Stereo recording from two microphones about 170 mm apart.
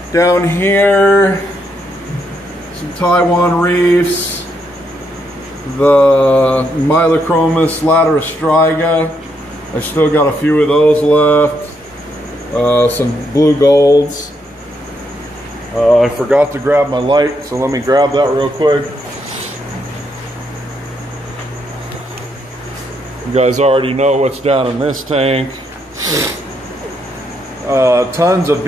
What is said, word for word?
Down here, some Taiwan reefs, the Mylochromis laterastriga. I still got a few of those left. Uh, some blue golds. Uh, I forgot to grab my light, so let me grab that real quick. You guys already know what's down in this tank. Uh, tons of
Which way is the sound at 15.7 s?
5° left (ahead or behind).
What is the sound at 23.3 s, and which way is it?
Speech, 40° right (ahead or behind).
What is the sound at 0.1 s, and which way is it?
Speech, 20° left (ahead or behind).